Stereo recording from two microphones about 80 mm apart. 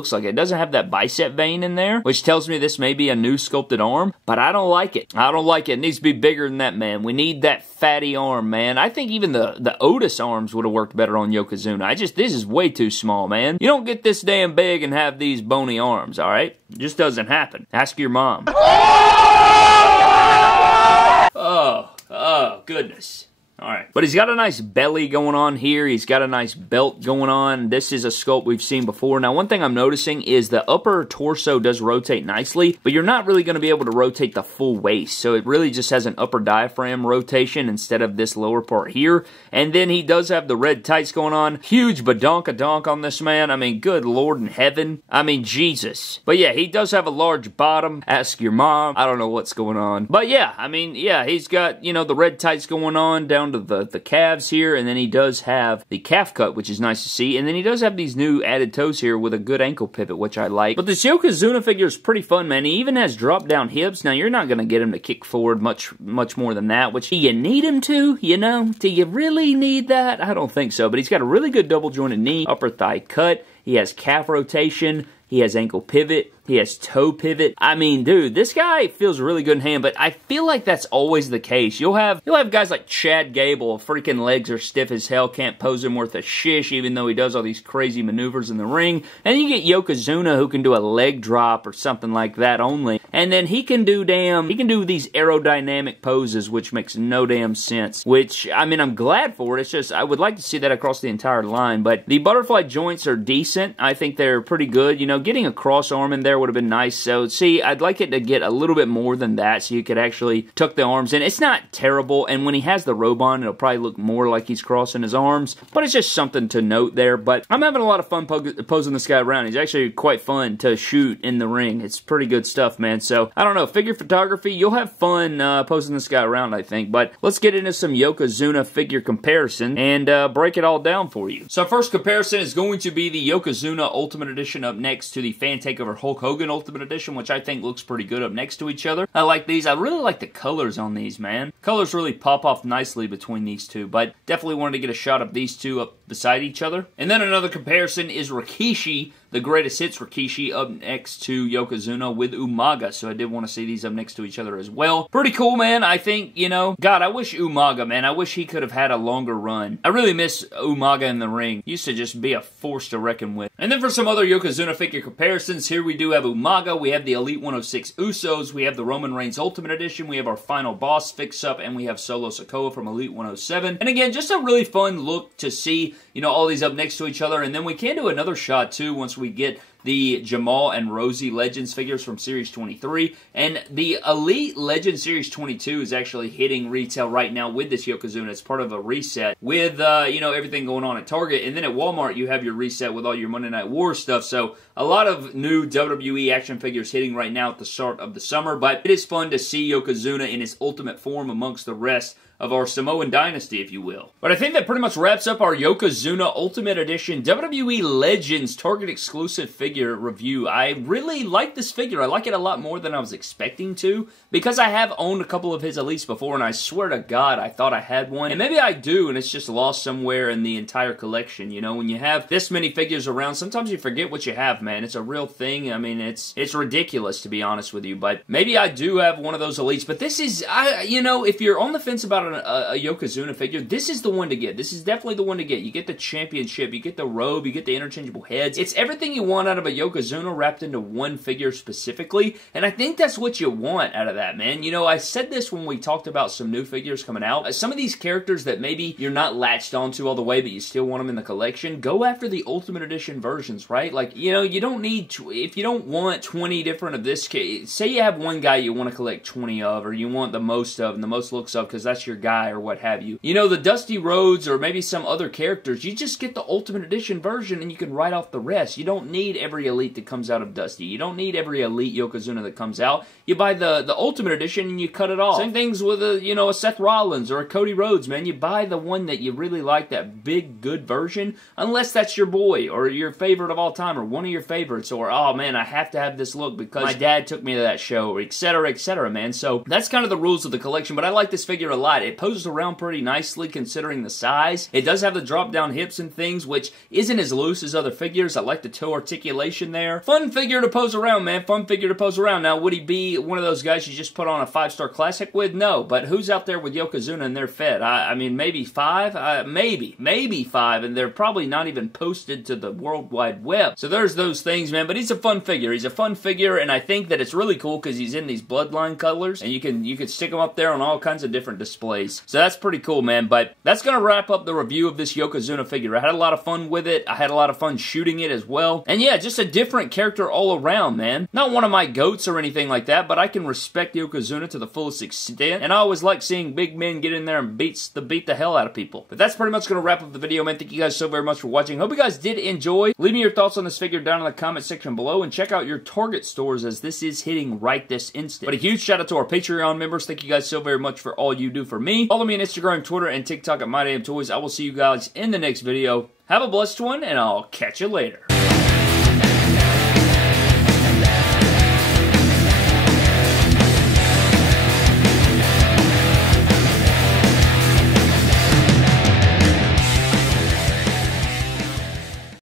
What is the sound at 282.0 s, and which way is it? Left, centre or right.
Speech, centre.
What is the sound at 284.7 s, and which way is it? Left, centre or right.
Speech, centre.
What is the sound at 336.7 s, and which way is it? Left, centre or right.
Speech, centre.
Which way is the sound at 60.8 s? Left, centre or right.
Right.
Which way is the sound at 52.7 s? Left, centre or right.
Centre.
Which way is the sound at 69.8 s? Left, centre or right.
Right.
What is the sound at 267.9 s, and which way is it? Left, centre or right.
Speech, centre.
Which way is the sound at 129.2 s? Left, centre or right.
Centre.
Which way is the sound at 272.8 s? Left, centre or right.
Centre.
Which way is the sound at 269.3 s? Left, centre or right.
Centre.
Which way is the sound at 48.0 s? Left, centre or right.
Centre.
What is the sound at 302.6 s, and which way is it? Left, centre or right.
Speech, centre.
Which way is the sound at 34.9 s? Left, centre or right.
Centre.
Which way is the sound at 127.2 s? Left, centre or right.
Centre.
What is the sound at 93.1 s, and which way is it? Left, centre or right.
Speech, right.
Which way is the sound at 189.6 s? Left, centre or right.
Centre.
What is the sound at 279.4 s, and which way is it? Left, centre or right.
Speech, centre.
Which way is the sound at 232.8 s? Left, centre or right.
Centre.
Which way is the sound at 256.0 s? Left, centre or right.
Centre.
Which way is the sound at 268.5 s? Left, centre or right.
Centre.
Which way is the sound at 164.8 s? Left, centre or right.
Centre.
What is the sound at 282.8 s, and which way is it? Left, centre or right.
Speech, left.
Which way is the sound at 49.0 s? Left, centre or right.
Centre.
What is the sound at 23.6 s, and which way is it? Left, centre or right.
Speech, centre.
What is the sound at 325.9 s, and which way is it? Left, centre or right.
Speech, centre.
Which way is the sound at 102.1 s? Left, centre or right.
Right.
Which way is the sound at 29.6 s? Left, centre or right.
Centre.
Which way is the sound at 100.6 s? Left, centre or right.
Centre.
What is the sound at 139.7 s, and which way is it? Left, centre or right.
Speech, centre.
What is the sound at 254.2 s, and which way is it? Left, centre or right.
Speech, left.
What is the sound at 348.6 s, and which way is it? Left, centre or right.
Speech, centre.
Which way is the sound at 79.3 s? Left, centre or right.
Centre.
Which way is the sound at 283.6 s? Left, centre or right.
Centre.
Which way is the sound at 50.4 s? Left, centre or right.
Centre.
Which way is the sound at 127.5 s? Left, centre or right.
Right.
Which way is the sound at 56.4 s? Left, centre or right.
Centre.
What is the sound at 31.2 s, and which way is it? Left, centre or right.
Speech, centre.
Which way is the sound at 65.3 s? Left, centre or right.
Centre.